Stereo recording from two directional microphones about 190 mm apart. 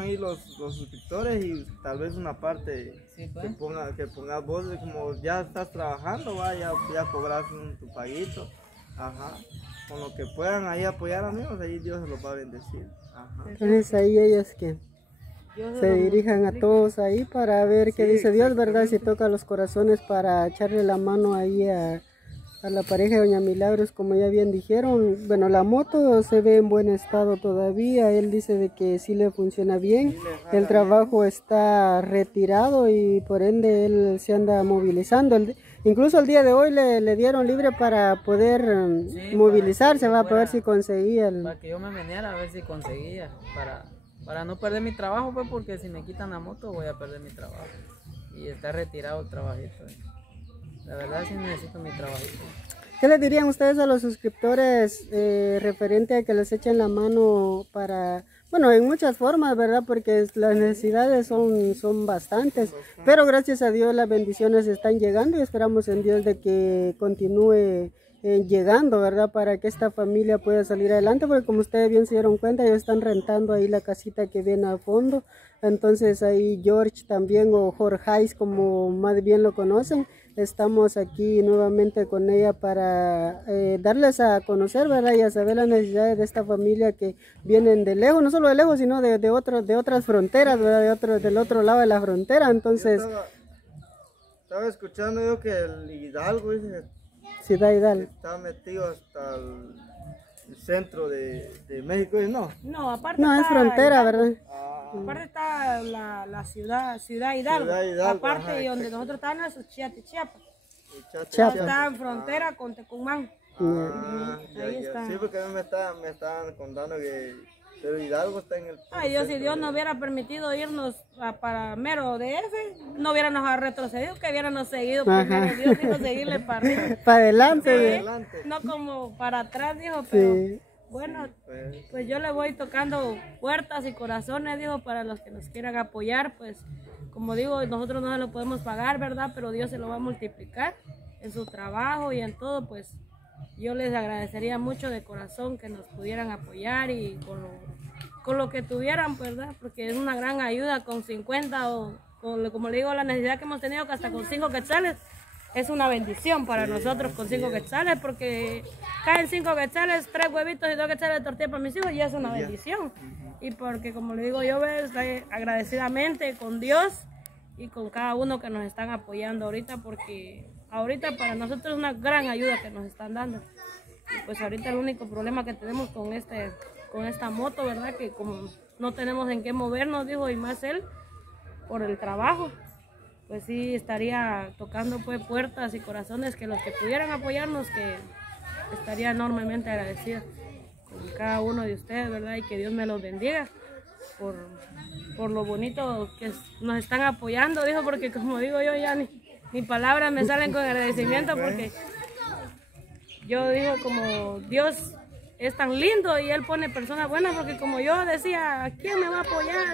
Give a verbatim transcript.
ahí los, los suscriptores y tal vez una parte sí, pues. que pongas que pongas vos, como ya estás trabajando, va, ya, ya cobras un, tu paguito, ajá, con lo que puedan ahí apoyar, amigos, ahí Dios se los va a bendecir. Ajá. Entonces ahí ellos que se dirijan a todos ahí para ver sí, qué dice Dios, ¿verdad? Si toca los corazones para echarle la mano ahí a, a la pareja de Doña Milagros, como ya bien dijeron. Bueno, la moto se ve en buen estado todavía, él dice de que sí le funciona bien, sí, el trabajo bien. Está retirado y por ende él se anda movilizando. El, incluso el día de hoy le, le dieron libre para poder sí, movilizarse, para va fuera, a ver si conseguía. El... Para que yo me meneara a ver si conseguía, para... Para no perder mi trabajo, pues, porque si me quitan la moto voy a perder mi trabajo. Y está retirado el trabajito. La verdad sí necesito mi trabajito. ¿Qué les dirían ustedes a los suscriptores eh, referente a que les echen la mano para... Bueno, en muchas formas, ¿verdad? Porque las necesidades son, son bastantes. Pero gracias a Dios las bendiciones están llegando y esperamos en Dios de que continúe Eh, llegando, ¿verdad? Para que esta familia pueda salir adelante, porque como ustedes bien se dieron cuenta, ellos están rentando ahí la casita que viene al fondo. Entonces ahí George también, o Jorge, como más bien lo conocen, estamos aquí nuevamente con ella para eh, darles a conocer, ¿verdad? Y a saber las necesidades de esta familia que vienen de lejos, no solo de lejos, sino de, de, otro, de otras fronteras, ¿verdad? De otro, del otro lado de la frontera. Entonces... Estaba, estaba escuchando yo que el Hidalgo dice... Sí, da, dale. Está metido hasta el, el centro de, de México, ¿no? No, aparte no, está es frontera, Hidalgo, ¿verdad? Ah. Aparte está la, la ciudad, ciudad Hidalgo. Ciudad Hidalgo, aparte de donde nosotros estamos es Chiapas. Chiapas. Chiapas. Está en frontera ah. con Tecumán. Ah, ya, ahí ya. Está. Sí, porque me estaban me estaban contando que pero Hidalgo está en el... Ay, Dios, si Dios nos hubiera permitido irnos a, para mero D F, no hubiéramos retrocedido, que hubiéramos seguido primero Dios, dijo seguirle para arriba. Para adelante. Sí, adelante. No como para atrás, dijo, pero sí. Bueno, pues, pues yo le voy tocando puertas y corazones, dijo, para los que nos quieran apoyar, pues, como digo, nosotros no se lo podemos pagar, ¿verdad? Pero Dios se lo va a multiplicar en su trabajo y en todo, pues, yo les agradecería mucho de corazón que nos pudieran apoyar y con lo, con lo que tuvieran, ¿verdad? Porque es una gran ayuda con cincuenta o, con, como le digo, la necesidad que hemos tenido, que hasta con cinco quetzales es una bendición para sí, nosotros con cinco quetzales, porque caen cinco quetzales, tres huevitos y dos quetzales de tortilla para mis hijos, y es una bendición. Y porque, como le digo yo, estoy agradecidamente con Dios y con cada uno que nos están apoyando ahorita, porque ahorita para nosotros es una gran ayuda que nos están dando. Y pues ahorita el único problema que tenemos con este con esta moto, ¿verdad? Que como no tenemos en qué movernos, dijo, y más él, por el trabajo, pues sí estaría tocando pues puertas y corazones, que los que pudieran apoyarnos, que estaría enormemente agradecida con cada uno de ustedes, ¿verdad? Y que Dios me los bendiga por, por lo bonito que nos están apoyando, dijo, porque como digo yo, ya ni, ni palabras me salen con agradecimiento, porque yo digo, como Dios es tan lindo y Él pone personas buenas, porque como yo decía, ¿quién me va a apoyar?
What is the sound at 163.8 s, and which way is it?
Speech, 15° right (ahead or behind).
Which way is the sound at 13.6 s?
15° left (ahead or behind).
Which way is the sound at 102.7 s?
10° left (ahead or behind).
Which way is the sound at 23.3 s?
10° left (ahead or behind).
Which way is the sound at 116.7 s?
20° right (ahead or behind).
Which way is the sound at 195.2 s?
10° right (ahead or behind).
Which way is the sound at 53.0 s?
15° left (ahead or behind).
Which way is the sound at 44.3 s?
5° left (ahead or behind).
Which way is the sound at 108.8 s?
5° left (ahead or behind).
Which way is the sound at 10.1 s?
35° right (ahead or behind).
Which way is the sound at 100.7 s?
20° right (ahead or behind).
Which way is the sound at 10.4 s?
15° right (ahead or behind).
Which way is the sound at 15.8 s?
10° left (ahead or behind).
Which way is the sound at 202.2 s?
60° left (ahead or behind).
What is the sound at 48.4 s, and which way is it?
Speech, 10° left (ahead or behind).